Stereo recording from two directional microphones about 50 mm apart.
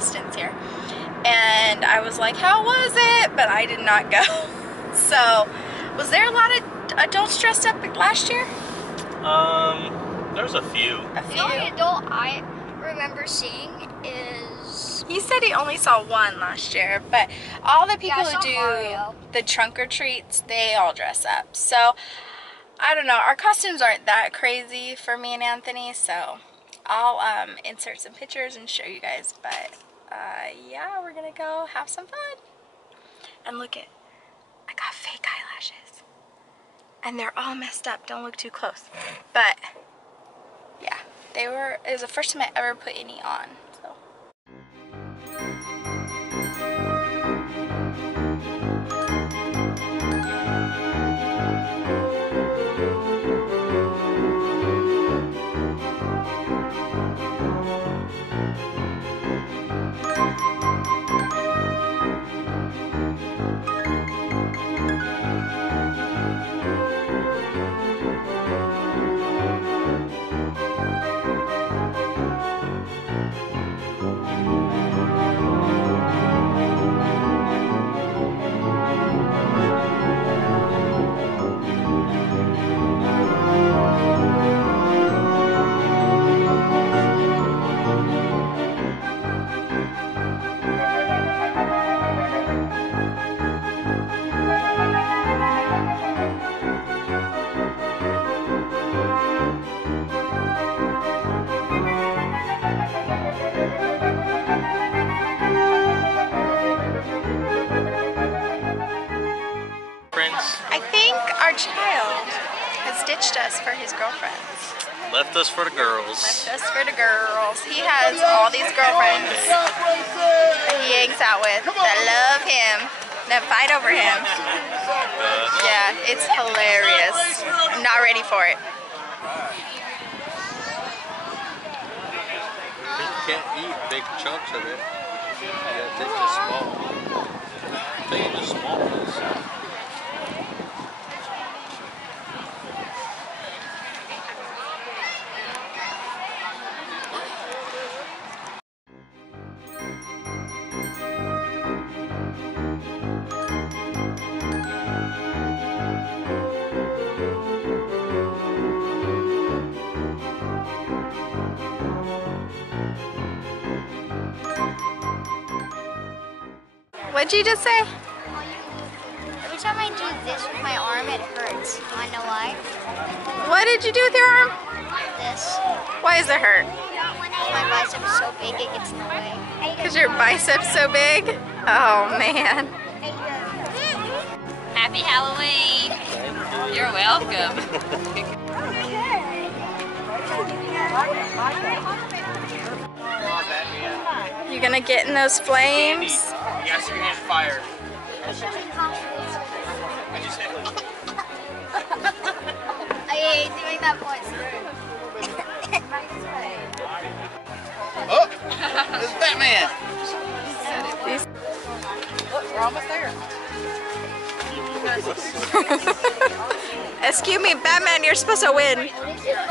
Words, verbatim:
distance here. And I was like, how was it? But I did not go. So, was there a lot of adults dressed up last year? Um, there was a few. A few? The only adult I remember seeing is... He said he only saw one last year, but all the people yeah, who do Mario. the trunk or treats, they all dress up. So, I don't know. Our costumes aren't that crazy for me and Anthony, so I'll um, insert some pictures and show you guys. But, uh, yeah, we're gonna go have some fun. And look at, I got fake eyelashes. And they're all messed up. Don't look too close. But, yeah, they were, it was the first time I ever put any on. So. Child has ditched us for his girlfriends. Left us for the girls. Left us for the girls. He has all these girlfriends that he hangs out with that love him, that fight over him. Uh, yeah, it's hilarious. I'm not ready for it. You can't eat big chunks of it. You gotta take the small. Take the small ones. What'd you just say? Every time I do this with my arm, it hurts. Do I know why? What did you do with your arm? This. Why does it hurt? My bicep's so big it gets in the way. Because your bicep's so big? Oh, man. Happy Halloween. You're welcome. You gonna get in those flames? Yes, you can use fire. I just hit him. I hate doing that voice. Oh! This is Batman! Look, we're almost there. Excuse me, Batman, you're supposed to win.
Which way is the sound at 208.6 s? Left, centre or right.
Centre.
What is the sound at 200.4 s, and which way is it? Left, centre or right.
Speech, centre.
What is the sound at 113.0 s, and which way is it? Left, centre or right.
Speech, centre.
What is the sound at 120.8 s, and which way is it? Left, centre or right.
A woman's voice, centre.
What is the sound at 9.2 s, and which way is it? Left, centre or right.
Speech, centre.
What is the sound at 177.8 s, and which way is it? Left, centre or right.
A woman's voice, centre.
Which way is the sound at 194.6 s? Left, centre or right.
Centre.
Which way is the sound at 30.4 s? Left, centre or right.
Centre.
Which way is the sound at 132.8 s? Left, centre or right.
Centre.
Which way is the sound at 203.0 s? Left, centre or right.
Centre.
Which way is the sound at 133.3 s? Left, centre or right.
Centre.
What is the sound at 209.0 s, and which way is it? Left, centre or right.
Speech, centre.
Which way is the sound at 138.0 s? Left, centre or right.
Centre.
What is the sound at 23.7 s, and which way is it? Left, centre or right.
A woman's voice, centre.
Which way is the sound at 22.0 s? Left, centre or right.
Centre.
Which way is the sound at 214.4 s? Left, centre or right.
Centre.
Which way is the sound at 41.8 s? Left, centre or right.
Centre.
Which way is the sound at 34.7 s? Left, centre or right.
Centre.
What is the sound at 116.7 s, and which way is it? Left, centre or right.
A woman's voice, centre.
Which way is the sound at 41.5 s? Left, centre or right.
Centre.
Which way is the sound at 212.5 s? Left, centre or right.
Centre.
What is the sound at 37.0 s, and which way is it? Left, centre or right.
A woman's voice, centre.